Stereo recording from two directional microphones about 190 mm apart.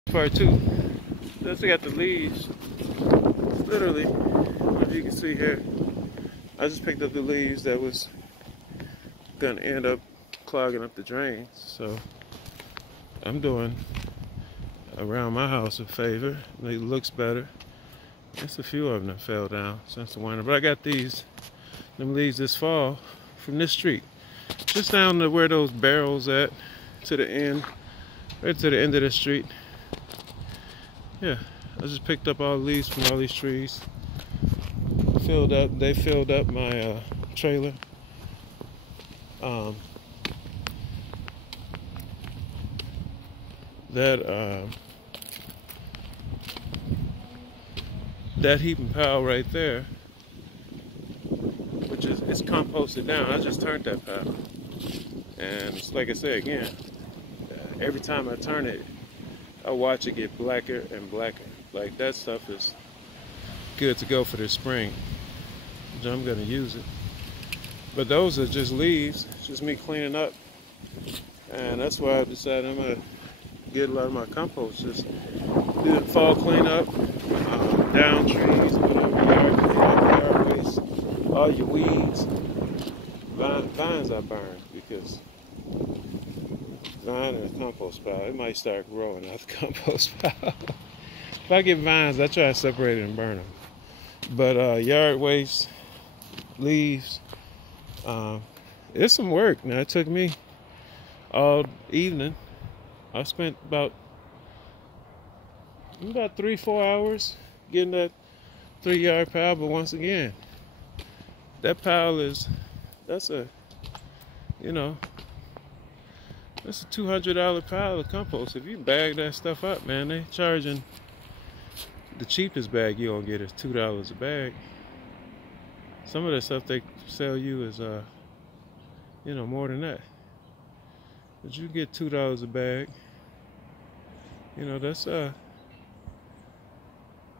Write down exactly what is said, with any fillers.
Part two. Let's look at the leaves. Literally, as you can see here, I just picked up the leaves that was gonna end up clogging up the drains. So I'm doing around my house a favor. It looks better. There's a few of them that fell down since the winter, but I got these them leaves this fall from this street, just down to where those barrels at, to the end, right to the end of the street. Yeah, I just picked up all the leaves from all these trees. Filled up, they filled up my uh, trailer. Um, that uh, that heaping pile right there, which is it's composted down. I just turned that pile, and it's like I said again, uh, every time I turn it, I watch it get blacker and blacker. Like that stuff is good to go for this spring. So I'm gonna use it. But those are just leaves. It's just me cleaning up. And that's why I decided I'm gonna get a lot of my compost. Just do the fall cleanup, um, down trees, whatever, yard cleanup, yard waste, all your weeds. Vine, vines I burn because vine and a compost pile, it might start growing out the compost pile. If I get vines, I try to separate it and burn them. But uh, yard waste, leaves, um, it's some work. Now it took me all evening. I spent about about three, four hours getting that three yard pile. But once again, that pile is that's a you know. That's a two hundred dollar pile of compost. If you bag that stuff up, man, they charging the cheapest bag you're gonna get is two dollars a bag. Some of the stuff they sell you is, uh, you know, more than that. But you get two dollars a bag. You know, that's uh,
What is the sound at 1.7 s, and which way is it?
Speech, 15° left (ahead or behind).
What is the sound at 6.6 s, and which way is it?
Speech, 20° left (ahead or behind).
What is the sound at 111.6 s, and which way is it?
Speech, 15° left (ahead or behind).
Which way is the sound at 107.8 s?
15° left (ahead or behind).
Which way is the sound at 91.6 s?
60° left (ahead or behind).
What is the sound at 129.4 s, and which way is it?
Speech, 15° left (ahead or behind).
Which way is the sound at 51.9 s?
90° left.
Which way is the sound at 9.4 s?
20° left (ahead or behind).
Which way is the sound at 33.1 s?
25° left (ahead or behind).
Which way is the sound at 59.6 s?
15° left (ahead or behind).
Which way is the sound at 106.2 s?
50° left (ahead or behind).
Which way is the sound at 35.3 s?
60° left (ahead or behind).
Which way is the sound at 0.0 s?
15° left (ahead or behind).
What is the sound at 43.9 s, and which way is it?
A man's voice, 25° left (ahead or behind).